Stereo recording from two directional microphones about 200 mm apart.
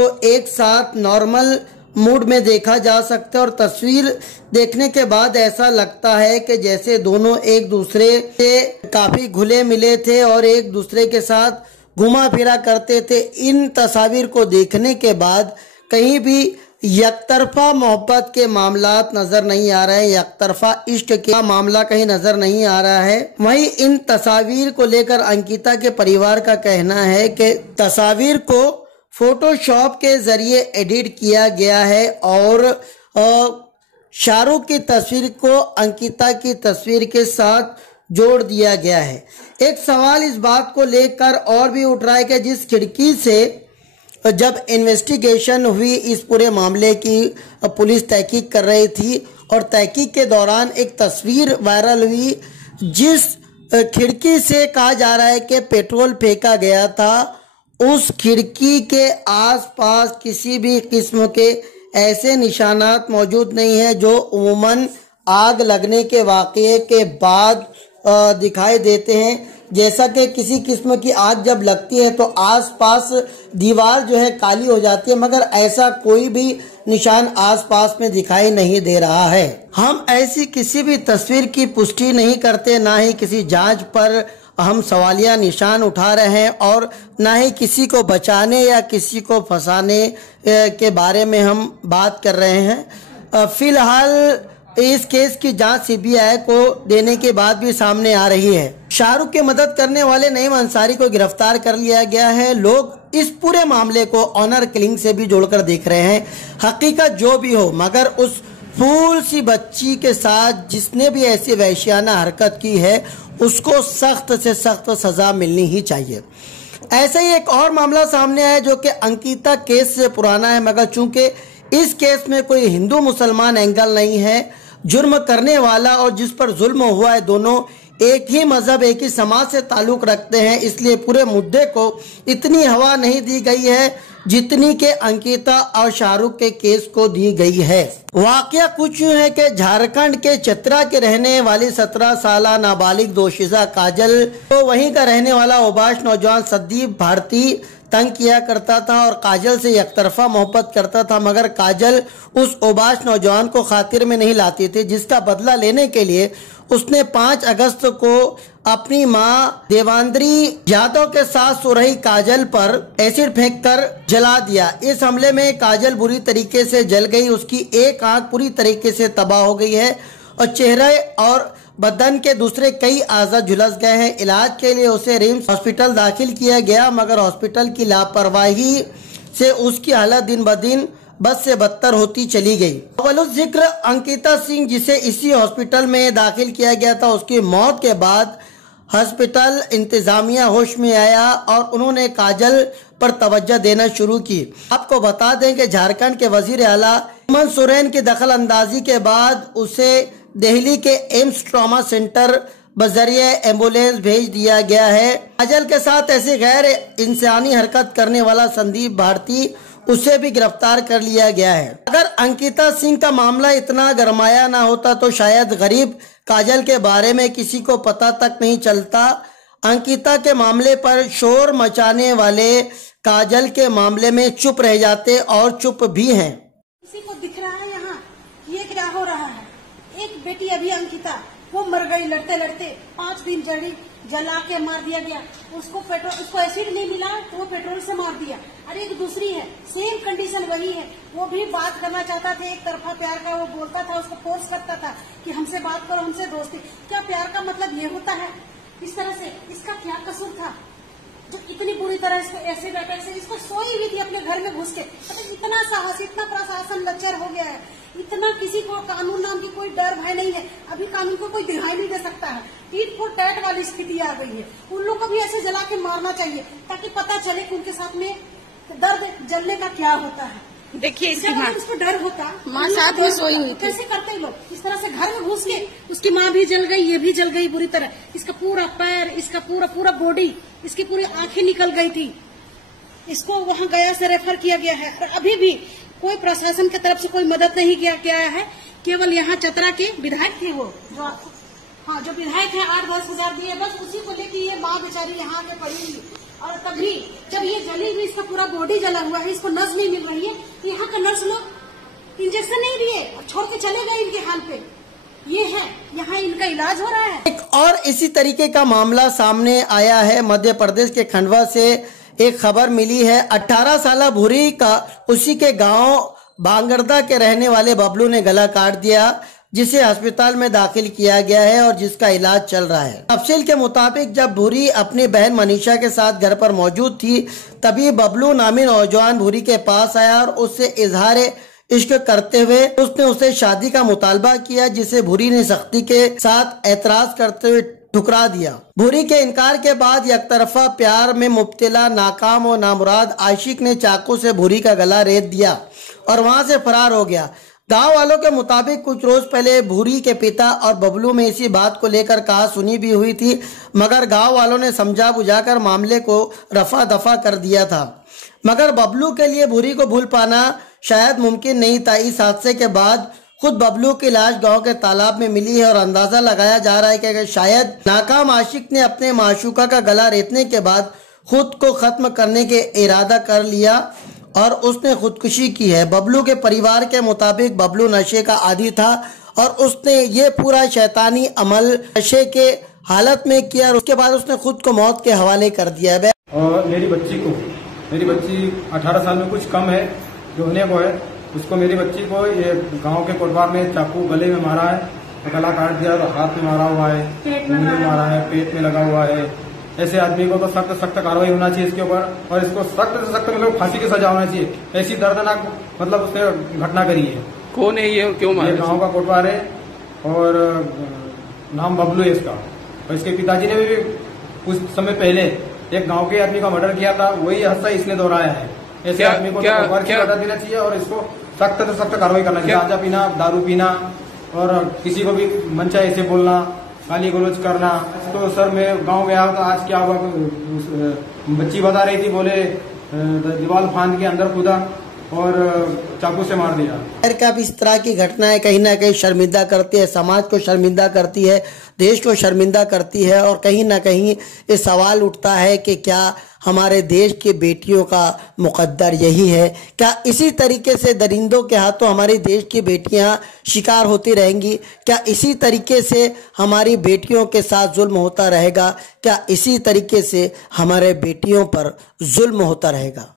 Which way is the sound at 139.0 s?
50° left (ahead or behind).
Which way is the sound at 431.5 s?
Centre (ahead or behind).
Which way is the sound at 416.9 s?
5° left (ahead or behind).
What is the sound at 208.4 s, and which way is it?
Speech, 50° left (ahead or behind).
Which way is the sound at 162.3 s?
50° left (ahead or behind).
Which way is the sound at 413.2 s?
5° left (ahead or behind).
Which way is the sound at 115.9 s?
45° left (ahead or behind).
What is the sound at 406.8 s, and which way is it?
A man's voice, 5° left (ahead or behind).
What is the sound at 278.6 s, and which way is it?
A man's voice, 55° left (ahead or behind).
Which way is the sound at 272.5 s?
20° left (ahead or behind).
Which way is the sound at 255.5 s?
20° left (ahead or behind).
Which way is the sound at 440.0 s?
50° left (ahead or behind).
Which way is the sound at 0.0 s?
55° left (ahead or behind).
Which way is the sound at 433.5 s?
5° left (ahead or behind).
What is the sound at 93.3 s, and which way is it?
A woman's voice, 55° left (ahead or behind).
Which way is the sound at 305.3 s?
20° left (ahead or behind).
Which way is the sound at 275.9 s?
55° left (ahead or behind).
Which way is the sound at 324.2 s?
50° left (ahead or behind).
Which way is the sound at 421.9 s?
Centre (ahead or behind).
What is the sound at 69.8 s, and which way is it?
Speech, 30° left (ahead or behind).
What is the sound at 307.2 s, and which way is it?
Speech, 50° left (ahead or behind).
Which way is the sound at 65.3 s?
20° left (ahead or behind).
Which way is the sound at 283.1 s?
40° left (ahead or behind).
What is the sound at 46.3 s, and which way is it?
Speech, 40° left (ahead or behind).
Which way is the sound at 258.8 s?
25° left (ahead or behind).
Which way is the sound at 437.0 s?
40° left (ahead or behind).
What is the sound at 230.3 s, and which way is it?
A woman's voice, 20° left (ahead or behind).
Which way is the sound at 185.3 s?
50° left (ahead or behind).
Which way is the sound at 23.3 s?
50° left (ahead or behind).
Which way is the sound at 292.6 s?
25° left (ahead or behind).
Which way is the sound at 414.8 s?
5° left (ahead or behind).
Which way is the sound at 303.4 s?
20° left (ahead or behind).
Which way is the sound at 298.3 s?
15° left (ahead or behind).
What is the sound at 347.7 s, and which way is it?
Speech, 50° left (ahead or behind).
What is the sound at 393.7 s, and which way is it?
A man's voice, 10° left (ahead or behind).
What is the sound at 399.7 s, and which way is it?
A man's voice, 5° left (ahead or behind).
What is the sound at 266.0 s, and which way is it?
A woman's voice, 20° left (ahead or behind).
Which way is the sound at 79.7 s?
45° left (ahead or behind).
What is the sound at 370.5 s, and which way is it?
Speech, 50° left (ahead or behind).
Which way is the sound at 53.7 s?
45° left (ahead or behind).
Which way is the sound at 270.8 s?
10° left (ahead or behind).